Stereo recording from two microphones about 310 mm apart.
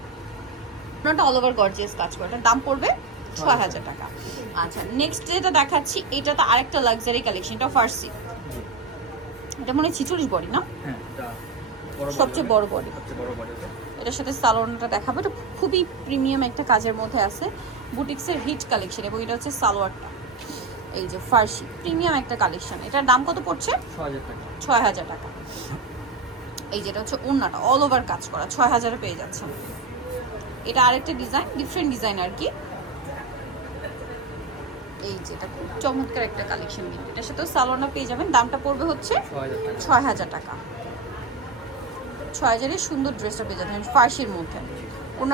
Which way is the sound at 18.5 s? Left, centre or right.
Centre.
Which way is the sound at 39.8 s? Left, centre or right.
Centre.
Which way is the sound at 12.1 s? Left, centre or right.
Right.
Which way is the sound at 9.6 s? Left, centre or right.
Centre.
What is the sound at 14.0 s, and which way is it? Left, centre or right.
A woman's voice, centre.